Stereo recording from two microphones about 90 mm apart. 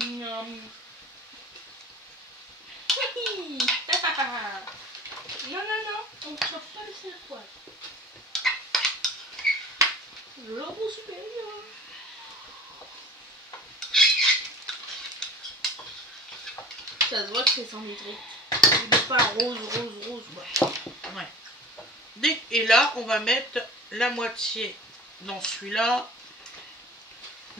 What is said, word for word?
Yum. Non, non, non, on ne chauffe pas le cerfoise. Lobo supérieur. Ça se voit que c'est sans nitrite. C'est pas rose, rose, rose. Ouais. Ouais. Et là, on va mettre la moitié dans celui-là.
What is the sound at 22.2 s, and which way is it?
Speech, 5° left (ahead or behind).